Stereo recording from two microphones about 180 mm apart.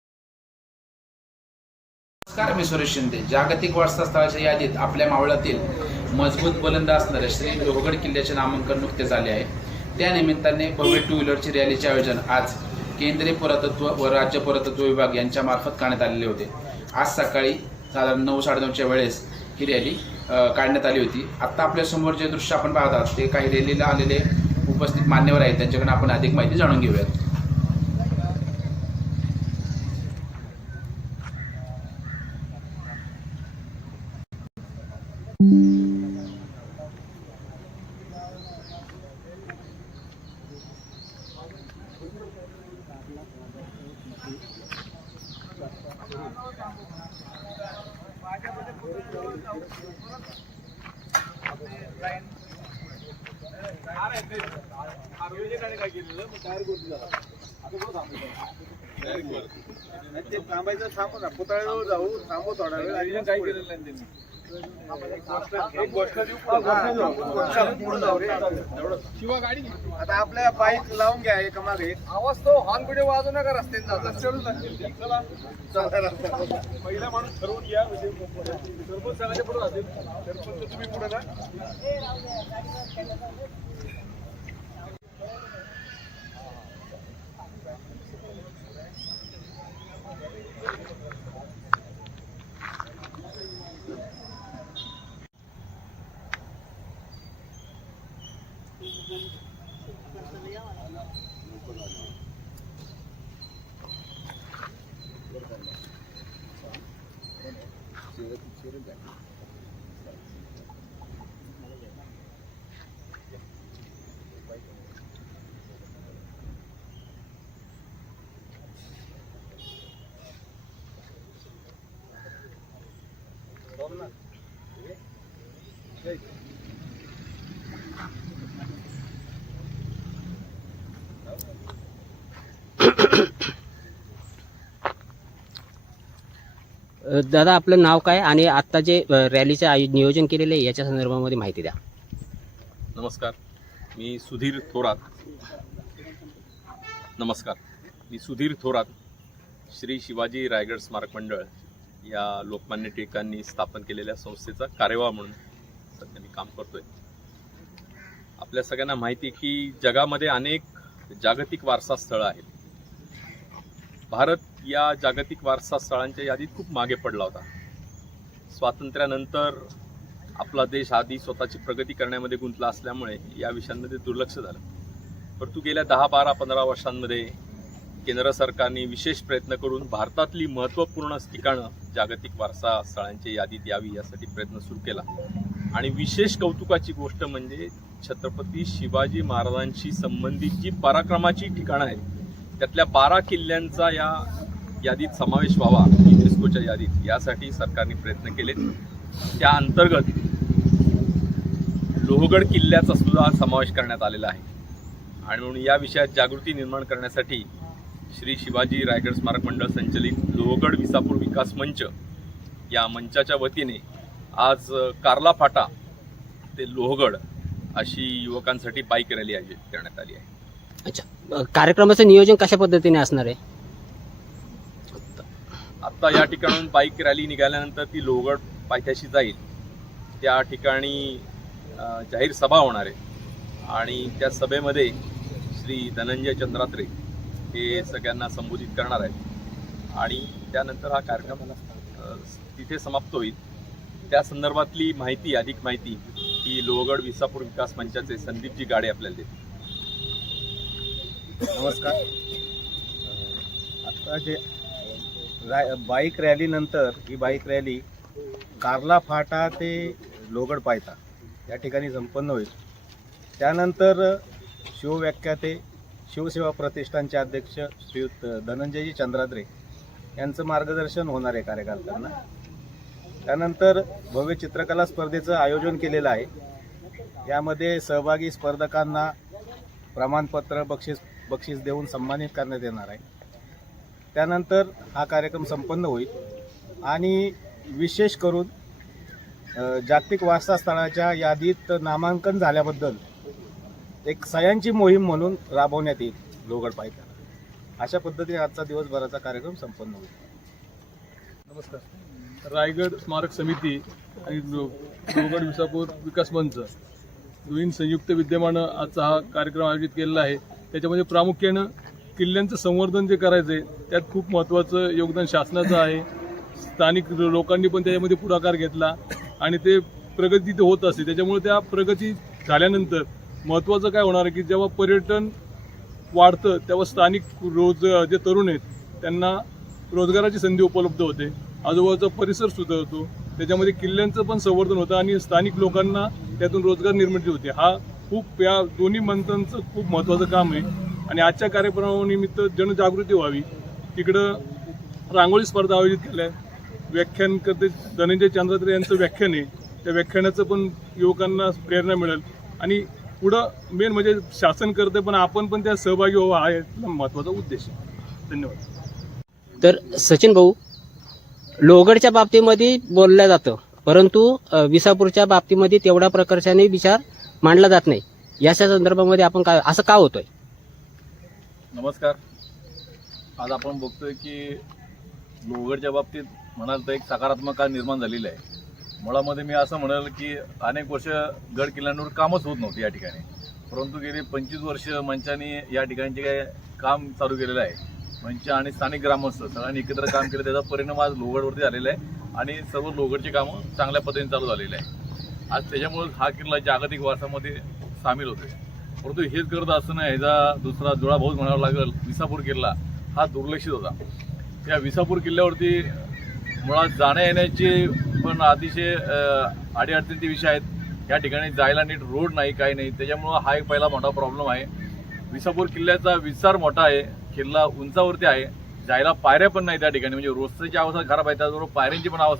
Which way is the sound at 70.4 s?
Centre (ahead or behind).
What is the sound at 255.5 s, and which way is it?
Speech, 5° right (ahead or behind).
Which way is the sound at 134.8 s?
5° right (ahead or behind).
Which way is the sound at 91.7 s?
10° left (ahead or behind).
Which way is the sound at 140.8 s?
5° right (ahead or behind).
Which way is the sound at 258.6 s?
Centre (ahead or behind).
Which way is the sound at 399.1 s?
Centre (ahead or behind).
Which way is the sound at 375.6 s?
Centre (ahead or behind).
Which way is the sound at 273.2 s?
Centre (ahead or behind).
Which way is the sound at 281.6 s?
5° left (ahead or behind).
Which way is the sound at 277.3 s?
Centre (ahead or behind).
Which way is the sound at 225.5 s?
Centre (ahead or behind).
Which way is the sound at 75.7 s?
5° right (ahead or behind).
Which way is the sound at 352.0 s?
Centre (ahead or behind).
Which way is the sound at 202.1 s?
5° left (ahead or behind).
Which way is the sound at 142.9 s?
5° left (ahead or behind).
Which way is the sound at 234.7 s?
Centre (ahead or behind).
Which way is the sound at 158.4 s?
5° left (ahead or behind).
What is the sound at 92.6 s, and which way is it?
Biting, 5° right (ahead or behind).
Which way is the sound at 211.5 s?
5° left (ahead or behind).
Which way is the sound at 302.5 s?
5° right (ahead or behind).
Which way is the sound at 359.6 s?
5° right (ahead or behind).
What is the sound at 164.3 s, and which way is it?
Speech, centre (ahead or behind).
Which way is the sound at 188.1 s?
Centre (ahead or behind).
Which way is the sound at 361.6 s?
5° right (ahead or behind).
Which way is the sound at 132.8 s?
10° right (ahead or behind).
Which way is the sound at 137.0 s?
10° right (ahead or behind).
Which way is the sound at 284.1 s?
Centre (ahead or behind).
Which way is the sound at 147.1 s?
Centre (ahead or behind).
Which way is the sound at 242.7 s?
Centre (ahead or behind).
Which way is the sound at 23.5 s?
Centre (ahead or behind).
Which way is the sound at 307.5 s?
Centre (ahead or behind).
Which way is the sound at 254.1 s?
Centre (ahead or behind).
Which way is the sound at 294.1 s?
Centre (ahead or behind).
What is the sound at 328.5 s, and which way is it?
A man's voice, centre (ahead or behind).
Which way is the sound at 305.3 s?
Centre (ahead or behind).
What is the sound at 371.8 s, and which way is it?
A man's voice, centre (ahead or behind).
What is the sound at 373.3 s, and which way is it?
A man's voice, centre (ahead or behind).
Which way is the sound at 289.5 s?
Centre (ahead or behind).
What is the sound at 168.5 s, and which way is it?
Speech, centre (ahead or behind).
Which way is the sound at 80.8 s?
Centre (ahead or behind).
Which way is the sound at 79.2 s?
15° right (ahead or behind).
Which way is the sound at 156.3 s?
Centre (ahead or behind).